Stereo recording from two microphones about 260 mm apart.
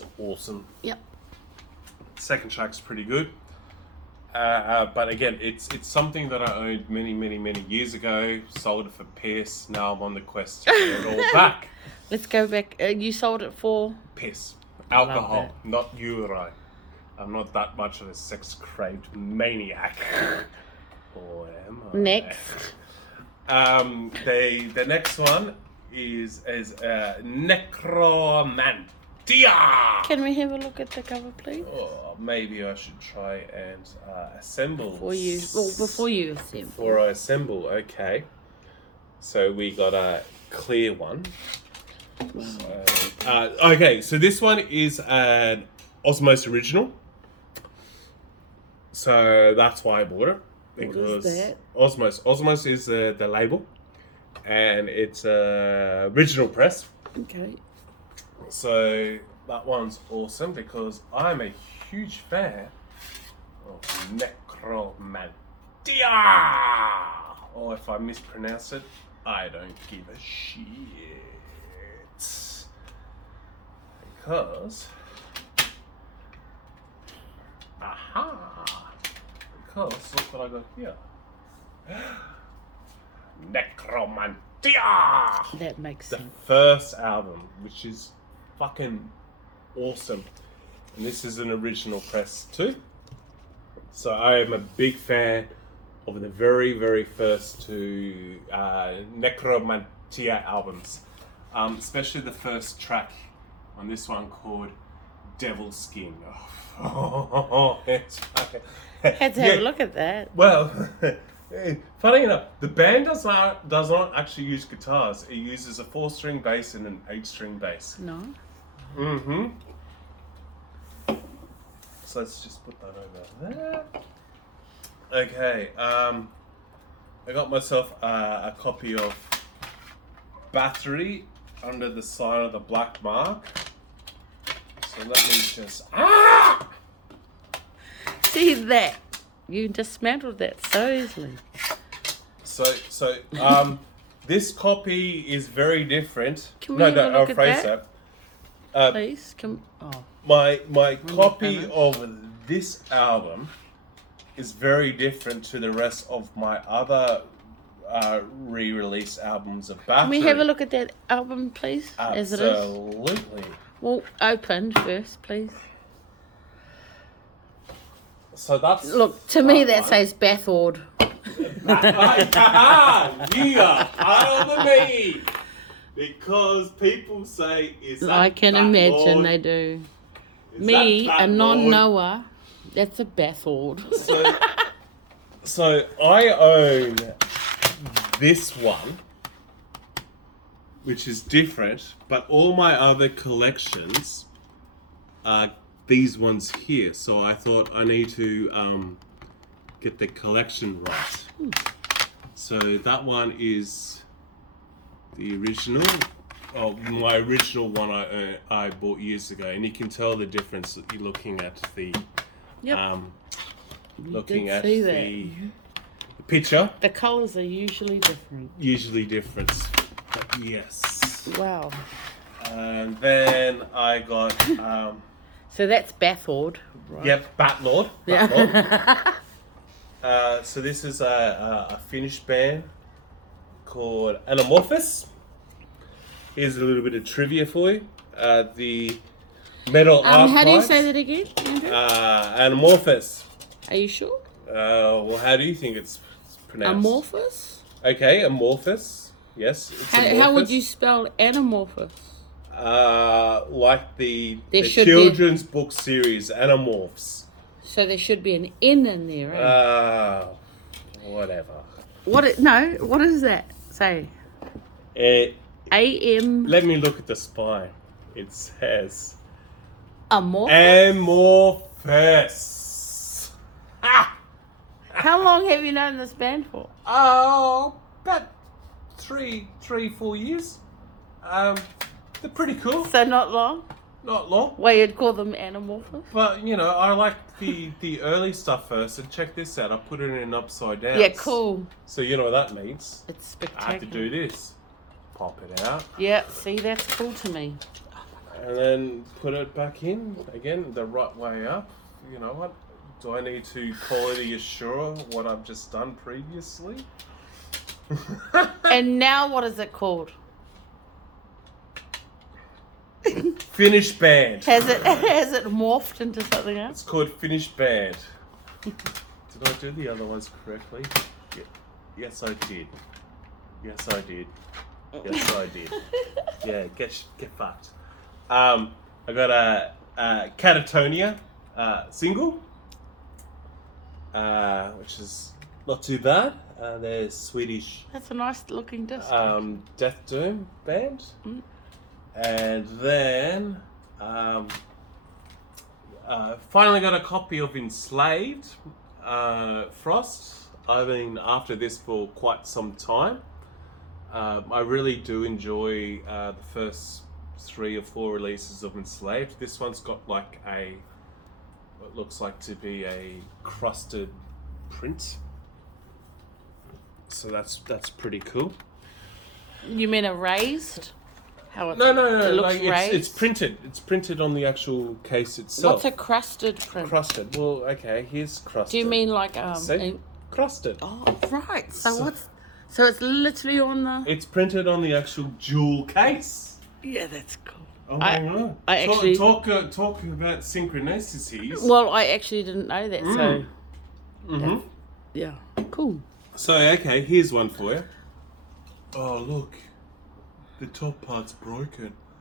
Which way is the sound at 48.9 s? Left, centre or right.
Left.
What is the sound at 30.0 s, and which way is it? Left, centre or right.
Speech, centre.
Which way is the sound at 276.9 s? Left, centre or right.
Centre.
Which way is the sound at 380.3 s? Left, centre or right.
Left.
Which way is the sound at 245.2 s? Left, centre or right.
Left.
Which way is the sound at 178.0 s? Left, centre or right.
Centre.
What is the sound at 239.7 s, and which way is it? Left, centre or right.
Speech, left.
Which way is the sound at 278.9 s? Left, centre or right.
Centre.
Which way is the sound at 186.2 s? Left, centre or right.
Left.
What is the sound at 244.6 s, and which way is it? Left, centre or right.
Speech, left.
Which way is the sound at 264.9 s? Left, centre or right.
Left.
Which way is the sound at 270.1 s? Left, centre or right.
Centre.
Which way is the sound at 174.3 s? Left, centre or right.
Centre.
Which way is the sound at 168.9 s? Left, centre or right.
Centre.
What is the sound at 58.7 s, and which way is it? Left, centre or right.
Speech, left.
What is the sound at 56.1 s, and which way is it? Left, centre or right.
Speech, left.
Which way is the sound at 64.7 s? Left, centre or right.
Centre.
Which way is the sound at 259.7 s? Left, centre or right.
Left.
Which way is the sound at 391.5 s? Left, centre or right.
Centre.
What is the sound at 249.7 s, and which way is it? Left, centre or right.
Speech, left.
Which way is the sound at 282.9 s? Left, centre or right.
Centre.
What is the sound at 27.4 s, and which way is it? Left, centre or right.
Speech, left.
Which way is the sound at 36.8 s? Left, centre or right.
Left.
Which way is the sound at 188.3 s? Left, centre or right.
Left.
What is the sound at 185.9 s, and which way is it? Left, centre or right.
Speech, left.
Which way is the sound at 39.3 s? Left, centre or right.
Left.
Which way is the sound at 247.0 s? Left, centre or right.
Left.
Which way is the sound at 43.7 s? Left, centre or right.
Left.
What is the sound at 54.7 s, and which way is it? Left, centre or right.
Mantra, left.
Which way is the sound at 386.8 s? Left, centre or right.
Centre.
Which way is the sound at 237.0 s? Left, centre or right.
Left.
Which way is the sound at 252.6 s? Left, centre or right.
Left.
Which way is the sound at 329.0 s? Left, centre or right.
Centre.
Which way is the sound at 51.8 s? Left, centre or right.
Left.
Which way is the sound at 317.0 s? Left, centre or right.
Centre.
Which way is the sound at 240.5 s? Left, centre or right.
Centre.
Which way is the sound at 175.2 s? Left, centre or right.
Right.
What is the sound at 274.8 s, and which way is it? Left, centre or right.
A woman's voice, centre.